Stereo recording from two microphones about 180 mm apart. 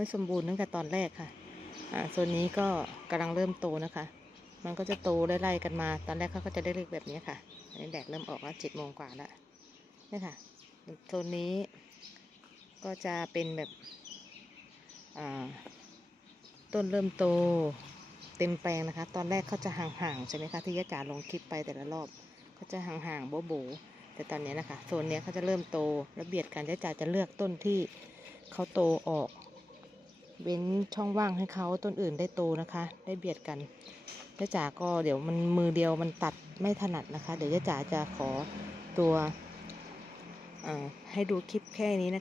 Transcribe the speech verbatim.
ไม่สมบูรณ์ตั้งแต่ตอนแรกค่ะอ่าโซนนี้ก็กำลังเริ่มโตนะคะมันก็จะโตไล่ๆกันมาตอนแรกเขาก็จะได้เล็กแบบนี้ค่ะอันนี้แดดเริ่มออกแล้วเจ็ดโมงกว่าแล้วนี่ค่ะโซนนี้ก็จะเป็นแบบอ่าต้นเริ่มโตเต็มแปลงนะคะตอนแรกเขาจะห่างๆใช่ไหมคะที่ย่าจ๋าลงคลิปไปแต่ละรอบเขาจะห่างๆโบ๋ๆแต่ตอนนี้นะคะโซนนี้เขาจะเริ่มโตแล้วเบียดกันย่าจ๋าจะเลือกต้นที่เขาโตออกเว้นช่องว่างให้เขาต้นอื่นได้โตนะคะได้เบียดกันย่าจ๋าก็เดี๋ยวมันมือเดียวมันตัดไม่ถนัดนะคะเดี๋ยวย่าจ๋าจะขอตัวให้ดูคลิปแค่นี้นะ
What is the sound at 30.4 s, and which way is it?
Speech, 20° right (ahead or behind).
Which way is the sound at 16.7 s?
5° right (ahead or behind).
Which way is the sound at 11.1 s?
Centre (ahead or behind).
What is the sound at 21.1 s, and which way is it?
Speech, 15° right (ahead or behind).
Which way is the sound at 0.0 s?
5° right (ahead or behind).